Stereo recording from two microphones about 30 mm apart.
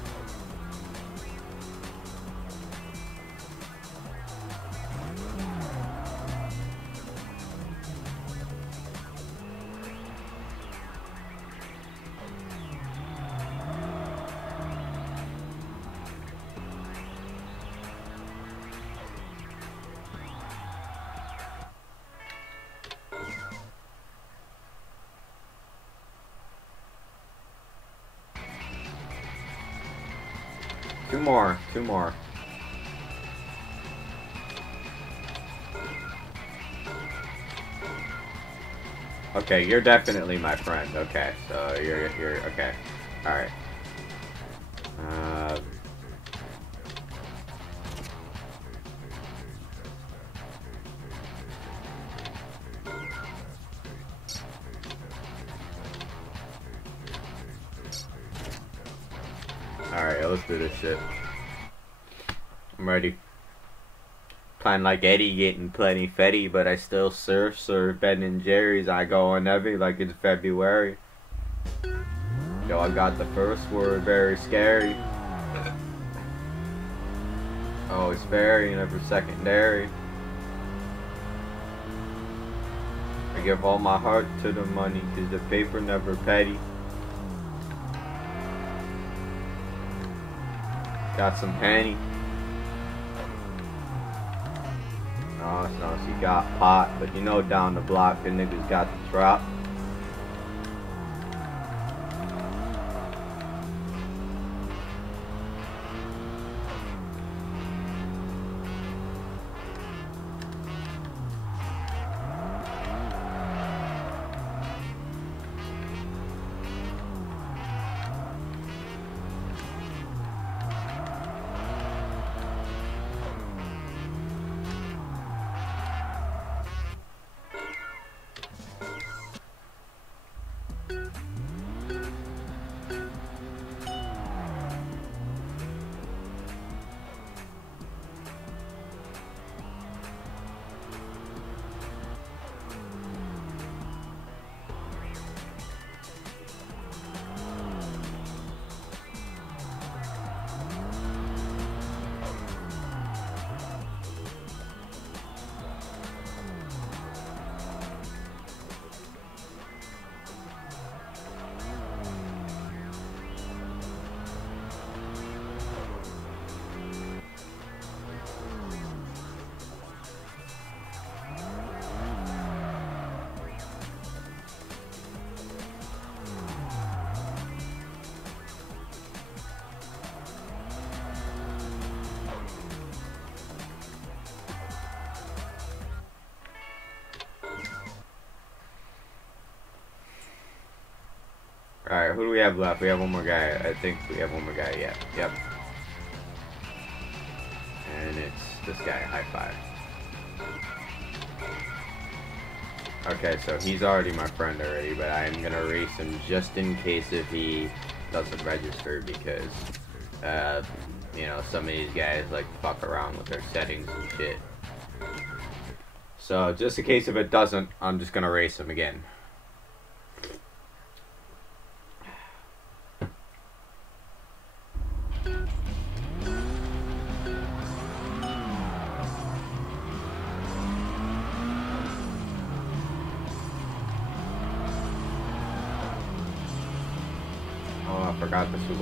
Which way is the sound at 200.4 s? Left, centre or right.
Centre.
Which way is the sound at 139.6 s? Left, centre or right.
Centre.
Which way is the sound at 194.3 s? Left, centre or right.
Centre.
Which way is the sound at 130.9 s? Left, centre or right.
Centre.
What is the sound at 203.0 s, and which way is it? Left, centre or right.
Speech, centre.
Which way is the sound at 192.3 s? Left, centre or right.
Left.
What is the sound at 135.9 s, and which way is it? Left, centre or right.
Music, centre.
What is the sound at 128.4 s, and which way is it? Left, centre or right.
Tick-tock, centre.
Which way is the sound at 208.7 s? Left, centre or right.
Centre.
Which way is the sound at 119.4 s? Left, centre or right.
Centre.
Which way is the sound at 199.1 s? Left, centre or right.
Centre.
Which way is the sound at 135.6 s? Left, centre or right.
Centre.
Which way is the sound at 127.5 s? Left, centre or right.
Centre.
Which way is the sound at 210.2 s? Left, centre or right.
Left.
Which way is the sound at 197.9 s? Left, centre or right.
Centre.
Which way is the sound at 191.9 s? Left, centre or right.
Left.